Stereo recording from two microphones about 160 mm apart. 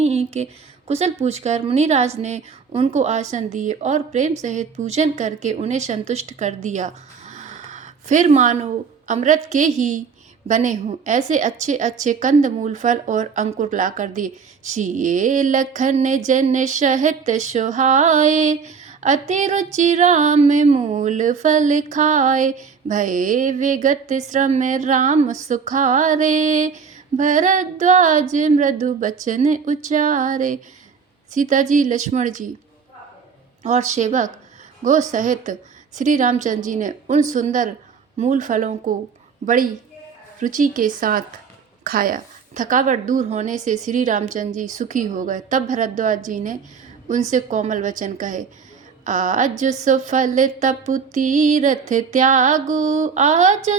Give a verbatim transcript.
के कुशल पूछकर मुनिराज ने उनको आसन दिए और प्रेम सहित पूजन करके उन्हें संतुष्ट कर दिया। फिर मानो अमृत के ही बने हों ऐसे अच्छे अच्छे कंद मूल फल और अंकुर ला कर दिए। सिए लखन जन शहत सोहाए, अति रुचि राम मूल फल खाए। भय विगत श्रम राम सुखारे, भरद्वाज मृदु बचन उचारे। सीता जी, लक्ष्मण जी और सेवक गो सहित श्री रामचंद्र जी ने उन सुंदर मूल फलों को बड़ी रुचि के साथ खाया। थकावट दूर होने से श्री रामचंद्र जी सुखी हो गए। तब भरद्वाज जी ने उनसे कोमल वचन कहे, आज सो फल तपु तीरथ त्यागु, आज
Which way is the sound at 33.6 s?
45° right (ahead or behind).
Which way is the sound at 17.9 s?
50° right (ahead or behind).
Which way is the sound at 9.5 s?
50° right (ahead or behind).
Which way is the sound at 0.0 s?
40° right (ahead or behind).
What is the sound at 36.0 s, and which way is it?
Music, 50° right (ahead or behind).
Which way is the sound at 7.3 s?
50° right (ahead or behind).